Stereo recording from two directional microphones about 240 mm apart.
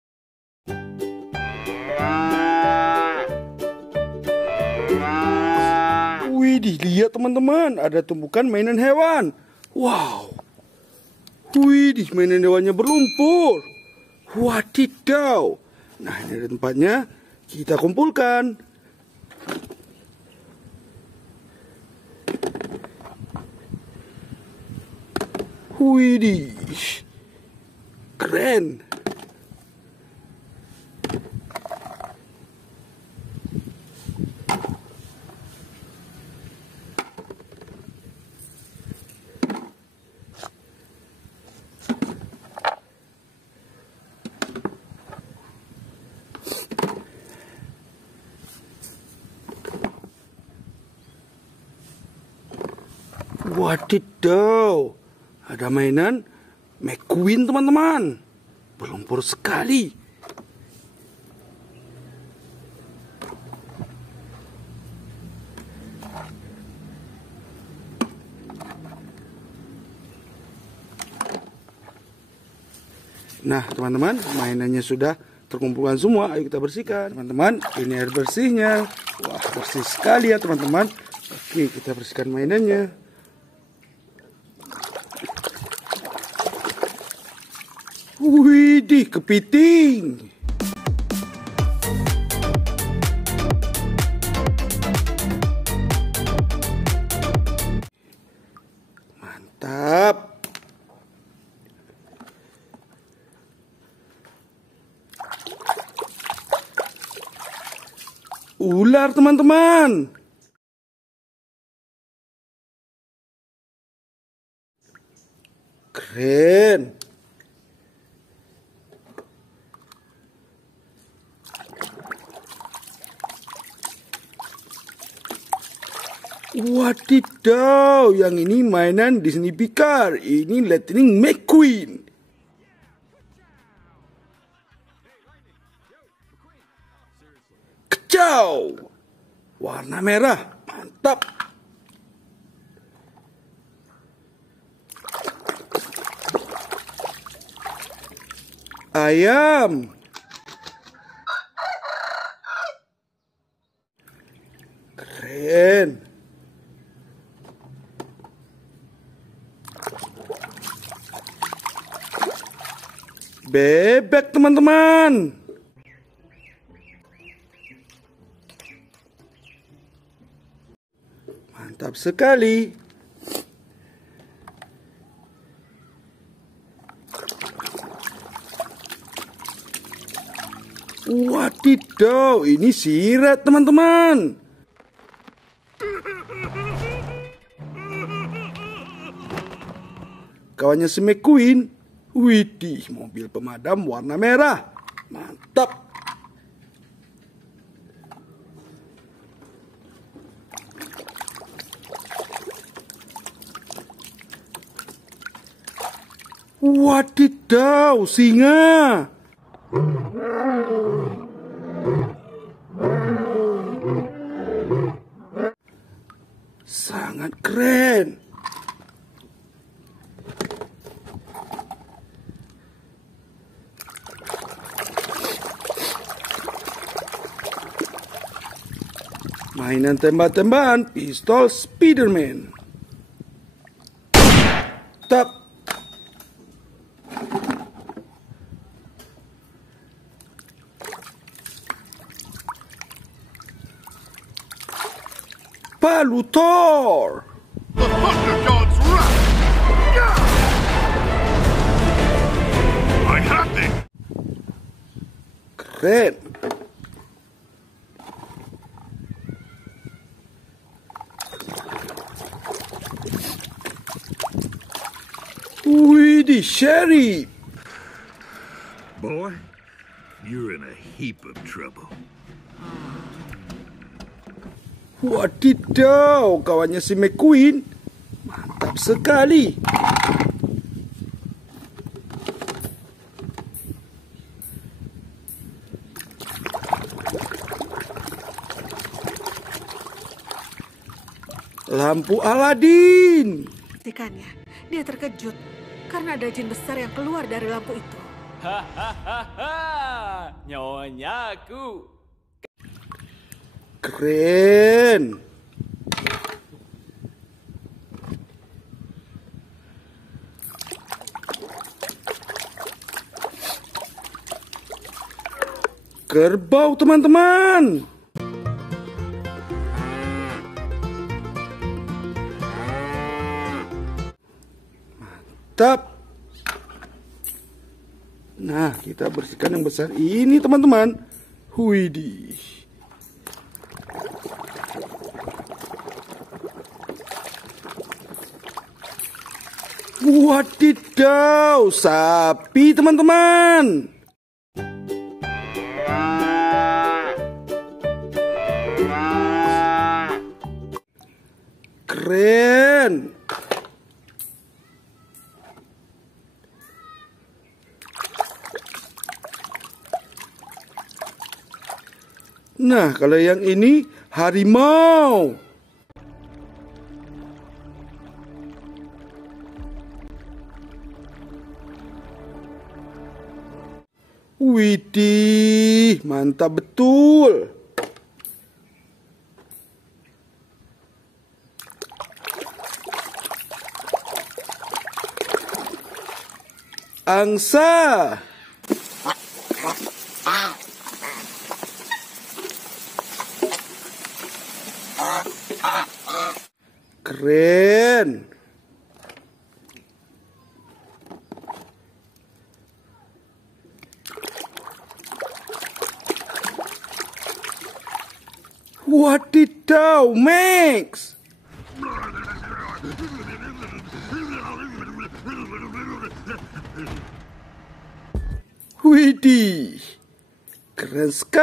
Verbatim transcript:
Widih, lihat teman-teman, ada tumpukan mainan hewan. Wow. Widih, mainan hewannya berlumpur. Wadidaw. Nah, ini ada tempatnya. Kita kumpulkan. Widih, keren. Wadidaw, ada mainan McQueen teman-teman. Berlumpur sekali. Nah teman-teman, mainannya sudah terkumpulkan semua. Ayo kita bersihkan teman-teman. Ini air bersihnya. Wah, bersih sekali ya teman-teman. Oke, kita bersihkan mainannya. Widih, kepiting. Mantap. Ular teman-teman. Keren. Wadidaw, yang ini mainan Disney Pixar. Ini Lightning McQueen. Kacau. Warna merah, mantap. Ayam. Keren. Bebek teman-teman. Mantap sekali. Wadidaw, ini sirat teman-teman. Kawannya si McQueen. Widih, mobil pemadam warna merah. Mantap. Wadidaw, singa. Sangat keren. Mainan tembak-tembakan pistol Spiderman. Tap. Palu Thor. The Thunder God's wrath. I have it. Keren. Widih, Sherry. Boy, you're in a heap of trouble. Wadidaw, kawannya si McQueen. Mantap sekali. Lampu Aladin. Ketikanya, dia terkejut karena ada jin besar yang keluar dari lampu itu. Hahaha, nyonyaku. Keren. Kerbau, teman-teman. Mantap. Nah, kita bersihkan yang besar ini, teman-teman. Widih. Wadidaw, sapi, teman-teman. Keren. Nah, kalau yang ini harimau. Widih, mantap betul. Angsa. Keren. Wadidaw, Max. Widih, keren sekali.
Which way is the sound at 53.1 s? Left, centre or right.
Centre.